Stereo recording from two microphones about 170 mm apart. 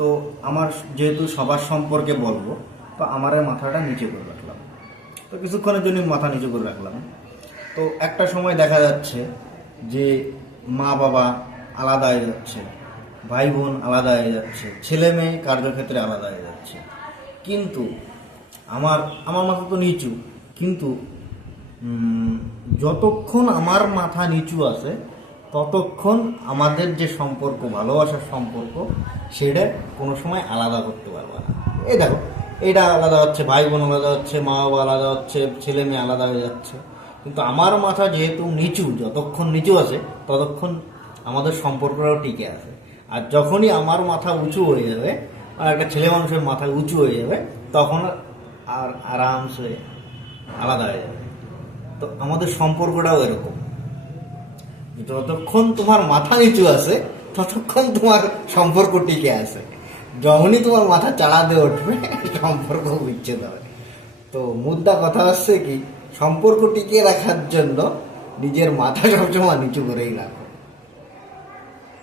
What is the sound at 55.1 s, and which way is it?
Speech, 35° right (ahead or behind).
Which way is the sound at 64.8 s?
35° right (ahead or behind).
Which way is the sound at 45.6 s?
35° right (ahead or behind).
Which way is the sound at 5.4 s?
40° right (ahead or behind).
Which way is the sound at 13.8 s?
35° right (ahead or behind).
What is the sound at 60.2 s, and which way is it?
Speech, 35° right (ahead or behind).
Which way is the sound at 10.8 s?
35° right (ahead or behind).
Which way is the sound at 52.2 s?
35° right (ahead or behind).